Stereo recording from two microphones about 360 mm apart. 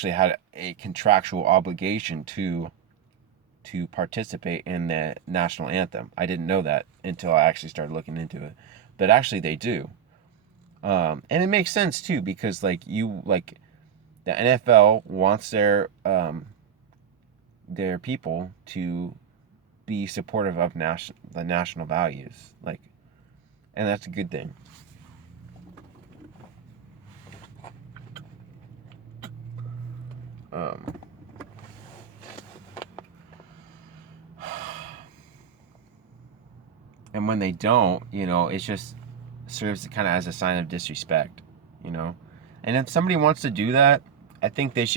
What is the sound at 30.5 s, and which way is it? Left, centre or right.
Speech, centre.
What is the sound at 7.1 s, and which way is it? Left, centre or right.
Speech, right.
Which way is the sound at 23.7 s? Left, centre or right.
Centre.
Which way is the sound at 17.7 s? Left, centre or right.
Centre.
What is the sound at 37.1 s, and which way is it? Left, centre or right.
Speech, right.